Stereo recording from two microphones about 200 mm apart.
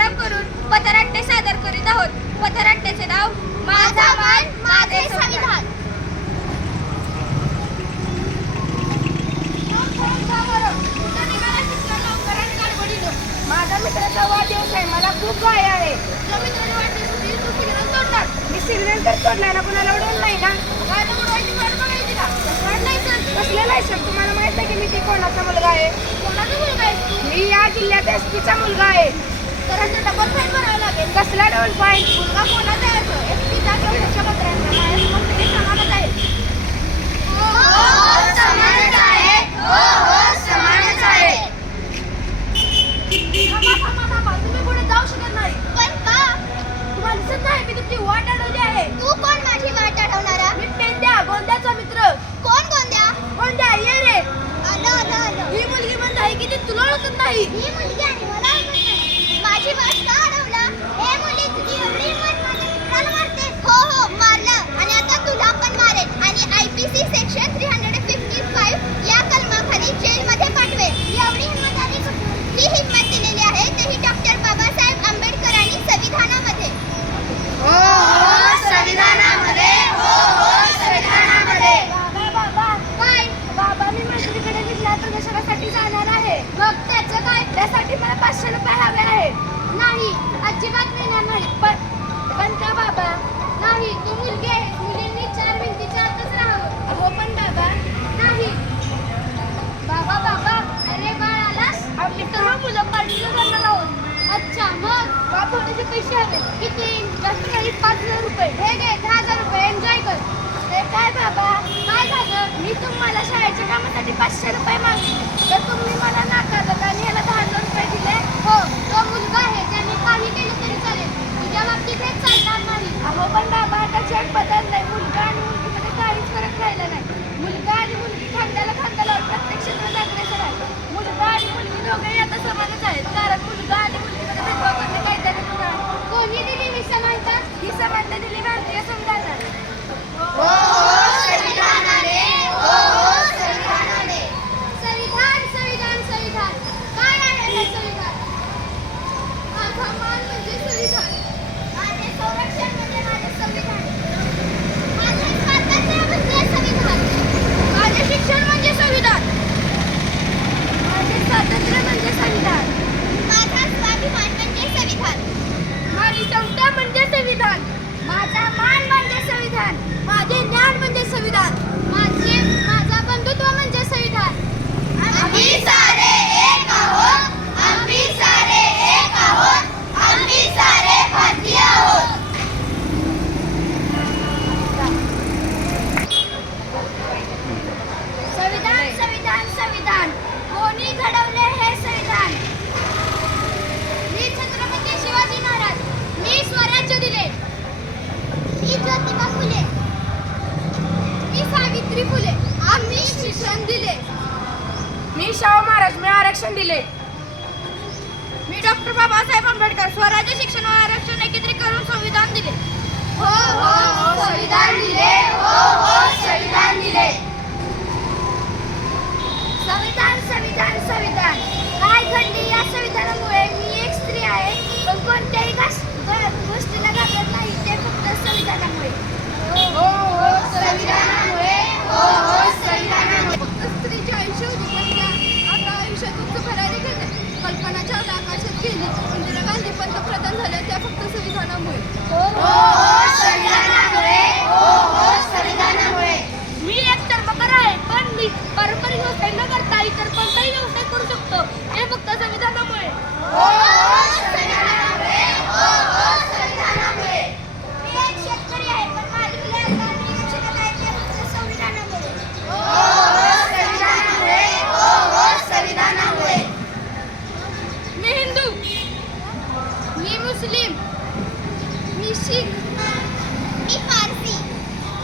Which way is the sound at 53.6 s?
10° left (ahead or behind).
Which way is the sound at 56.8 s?
5° left (ahead or behind).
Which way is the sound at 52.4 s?
15° right (ahead or behind).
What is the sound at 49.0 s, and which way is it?
Children playing, 15° right (ahead or behind).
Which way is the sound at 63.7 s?
20° right (ahead or behind).